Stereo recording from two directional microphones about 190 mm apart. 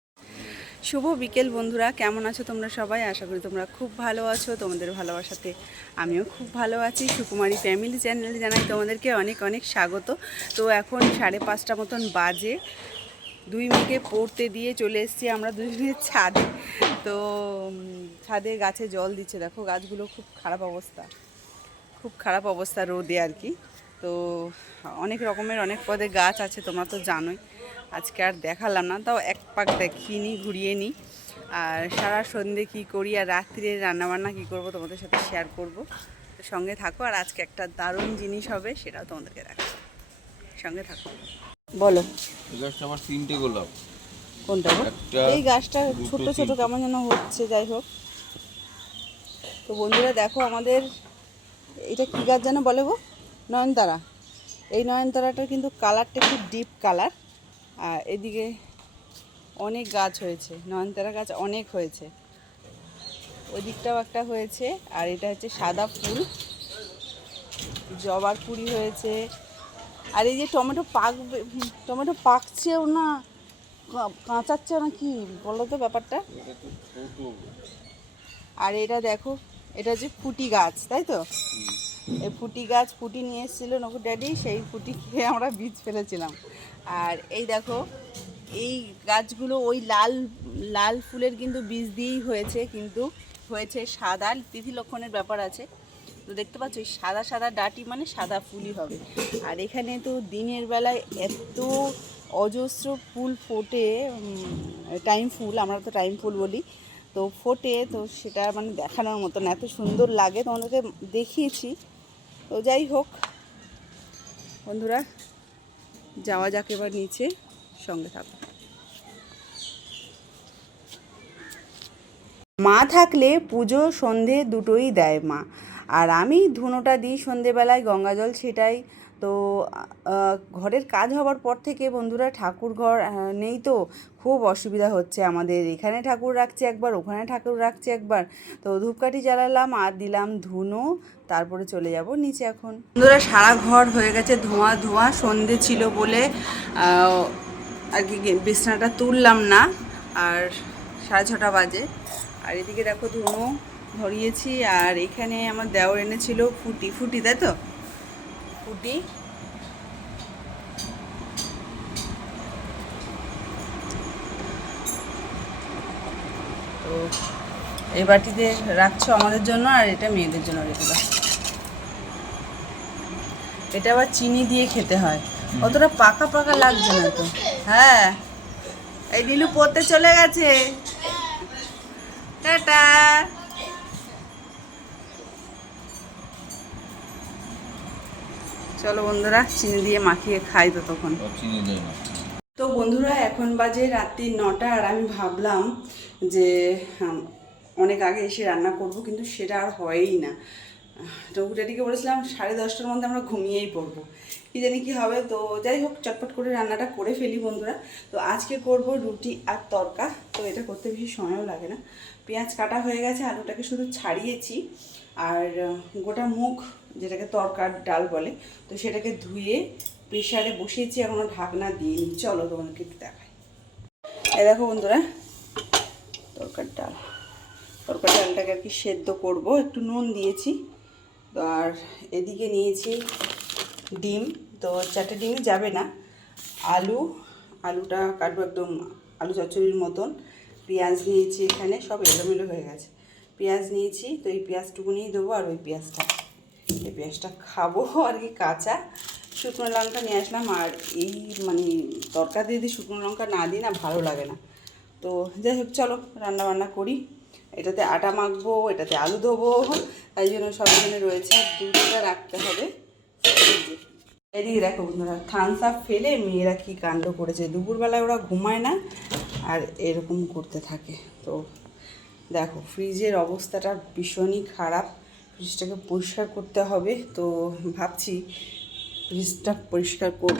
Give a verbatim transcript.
শুভ বিকেল বন্ধুরা, কেমন আছো তোমরা সবাই? আশা করি তোমরা খুব ভালো আছো। তোমাদের ভালোবাসাতে আমিও খুব ভালো আছি। সুকুমারী ফ্যামিলি চ্যানেলে জানাই তোমাদেরকে অনেক অনেক স্বাগত। তো এখন সাড়ে পাঁচটা মতন বাজে, দুই মেয়েকে পড়তে দিয়ে চলে এসেছি আমরা দুজনের ছাদে। তো ছাদে গাছে জল দিচ্ছে, দেখো গাছগুলো খুব খারাপ অবস্থা, খুব খারাপ অবস্থা রোদে আর কি। তো অনেক রকমের অনেক পদে গাছ আছে, তোমরা তো জানোই। আজকে আর দেখালাম না, তাও এক পাক দেখিনি, ঘুরিয়ে নিই। আর সারা সন্ধ্যে কী করি আর রাত্রিরে রান্নাবান্না কী করব তোমাদের সাথে শেয়ার করব। তো সঙ্গে থাকো, আর আজকে একটা দারুণ জিনিস হবে, সেটাও তোমাদেরকে দেখাবো। সঙ্গে থাকো। বলো। এই গাছটা আমার তিনটে গোলাপ। কোনটা? এই গাছটা ছোট ছোট কেমন যেন হচ্ছে, যাই হোক। তো বন্ধুরা দেখো, আমাদের এটা কী গাছ যেন বলে গো? নয়নতারা। এই নয়নতারাটার কিন্তু কালারটা একটু ডিপ কালার। আর এদিকে অনেক গাছ হয়েছে, নয়নতারা গাছ অনেক হয়েছে। ওই দিকটাও একটা হয়েছে। আর এটা হচ্ছে সাদা ফুল, জবার কুড়ি হয়েছে। আর এই যে টমেটো পাক, টমেটো পাকছেও না, কাঁচাচ্ছে না, কি বলো তো ব্যাপারটা? আর এটা দেখো, এটা হচ্ছে ফুটি গাছ, তাই তো? এই ফুটি গাছ, ফুটি নিয়ে এসেছিলো নকুর ড্যাডি, সেই ফুটি খেয়ে আমরা বীজ ফেলেছিলাম। আর এই দেখো, এই গাছগুলো ওই লাল লাল ফুলের কিন্তু বীজ দিয়েই হয়েছে, কিন্তু হয়েছে সাদা, তিথি লক্ষণের ব্যাপার আছে। তো দেখতে পাচ্ছ, এই সাদা সাদা ডাঁটি মানে সাদা ফুলই হবে। আর এখানে তো দিনের বেলায় এত অজস্র ফুল ফোটে, টাইম ফুল, আমরা তো টাইম ফুল বলি, তো ফোটে। তো সেটা মানে দেখানোর মতন, এত সুন্দর লাগে, তোমাদেরকে দেখিয়েছি। তো যাই হোক বন্ধুরা, যাওয়া যাক এবার নিচে, সঙ্গে থাকো। মা থাকলে পুজো সন্ধে দুটোই দেয় মা, আর আমি ধুনোটা দিই সন্ধেবেলায়, গঙ্গা জল ছিটাই। তো ঘরের কাজ হওয়ার পর থেকে বন্ধুরা ঠাকুর ঘর নেই, তো খুব অসুবিধা হচ্ছে আমাদের। এখানে ঠাকুর রাখছি একবার, ওখানে ঠাকুর রাখছি একবার। তো ধূপকাঠি জ্বালালাম আর দিলাম ধুনো, তারপরে চলে যাব নিচে। এখন বন্ধুরা সারা ঘর হয়ে গেছে ধোঁয়া ধোঁয়া, সন্ধে ছিল বলে আর কি বিছানাটা তুললাম না। আর সাড়ে ছটা বাজে। আর এদিকে দেখো ধুনো ধরিয়েছি। আর এখানে আমার দেওর এনেছিল ফুটি, ফুটি তাই তো? ফুটি তো এই বাটিতে রাখছো আমাদের জন্য, আর এটা মেয়েদের জন্য রেখে দাও। এটা আবার চিনি দিয়ে খেতে হয়, অতটা পাকা পাকা লাগছে না তো। হ্যাঁ, এই নীলু পড়তে চলে গেছে, টাটা। চলো বন্ধুরা, চিনি দিয়ে মাখিয়ে খাই তো তখন। তো বন্ধুরা এখন বাজে রাত্রি নটা। আর আমি ভাবলাম যে অনেক আগে এসে রান্না করব, কিন্তু সেটা আর হয়ই না। টুকু ড্যাডিকে বলেছিলাম সাড়ে দশটার মধ্যে আমরা ঘুমিয়েই পড়বো, কী জানি কী হবে। তো যাই হোক, চটপট করে রান্নাটা করে ফেলি বন্ধুরা। তো আজকে করব রুটি আর তরকা। তো এটা করতে বেশি সময়ও লাগে না। পেঁয়াজ কাটা হয়ে গেছে, আলুটাকে শুধু ছাড়িয়েছি। আর গোটা মুগ, যেটাকে তরকার ডাল বলে, তো সেটাকে ধুয়ে প্রেশারে বসিয়েছি, এখনও ঢাকনা দিইনি। চলো তোমাদেরকে একটু দেখাই। এই দেখো বন্ধুরা, তরকার ডাল, তরকার ডালটাকে আর কি সেদ্ধ করব, একটু নুন দিয়েছি। আর এদিকে নিয়েছি ডিম, তো চারটে ডিমই যাবে না। আলু, আলুটা কাটবো একদম আলু চচ্চড়ির মতন। পেঁয়াজ নিয়েছি, এখানে সব এলোমেলো হয়ে গেছে। পেঁয়াজ নিয়েছি, তো এই পেঁয়াজটুকু নিয়ে দেবো। আর ওই পেঁয়াজটা, এই পেঁয়াজটা খাবো আর কি কাঁচা। শুকনো লঙ্কা নিয়ে আসলাম। আর এই মানে তরকারি যদি শুকনো লঙ্কা না দিই না, ভালো লাগে না। তো যাই হোক, চলো রান্না বান্না করি। এটাতে আটা মাখবো, এটাতে আলু দেবো, তাই জন্য সব এখানে রয়েছে। দুধটা রাখতে হবে। এদিকে দেখো বন্ধুরা, থামস আপ ফেলে মেয়েরা কী কাণ্ড করেছে। দুপুরবেলায় ওরা ঘুমায় না, আর এরকম করতে থাকে। তো দেখো ফ্রিজের অবস্থাটা ভীষণই খারাপ, ফ্রিজটাকে পরিষ্কার করতে হবে। তো ভাবছি ফ্রিজটা পরিষ্কার করব।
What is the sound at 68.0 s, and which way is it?
Speech, 10° left (ahead or behind).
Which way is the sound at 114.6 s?
15° left (ahead or behind).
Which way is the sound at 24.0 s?
15° left (ahead or behind).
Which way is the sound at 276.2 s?
10° left (ahead or behind).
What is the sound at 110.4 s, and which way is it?
A woman's voice, 25° left (ahead or behind).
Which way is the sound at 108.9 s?
30° left (ahead or behind).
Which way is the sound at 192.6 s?
5° left (ahead or behind).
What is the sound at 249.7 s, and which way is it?
Speech, 10° left (ahead or behind).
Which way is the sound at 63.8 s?
5° left (ahead or behind).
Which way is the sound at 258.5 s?
Centre (ahead or behind).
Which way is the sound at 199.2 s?
Centre (ahead or behind).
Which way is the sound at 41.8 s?
20° left (ahead or behind).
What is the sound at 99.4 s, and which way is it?
Speech, 10° left (ahead or behind).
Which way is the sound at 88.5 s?
20° left (ahead or behind).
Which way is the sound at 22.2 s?
10° right (ahead or behind).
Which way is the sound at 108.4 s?
20° left (ahead or behind).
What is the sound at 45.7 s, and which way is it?
Speech, 35° left (ahead or behind).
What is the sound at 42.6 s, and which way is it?
Speech, 30° left (ahead or behind).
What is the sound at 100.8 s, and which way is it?
Speech, 15° left (ahead or behind).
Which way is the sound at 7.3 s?
5° left (ahead or behind).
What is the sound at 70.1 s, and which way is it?
Speech, 10° left (ahead or behind).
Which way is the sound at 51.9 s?
15° left (ahead or behind).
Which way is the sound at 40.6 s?
5° left (ahead or behind).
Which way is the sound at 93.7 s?
10° right (ahead or behind).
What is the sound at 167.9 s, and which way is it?
Speech, 10° left (ahead or behind).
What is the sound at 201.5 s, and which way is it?
Speech, centre (ahead or behind).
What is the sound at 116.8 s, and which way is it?
Speech, 35° left (ahead or behind).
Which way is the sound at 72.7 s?
Centre (ahead or behind).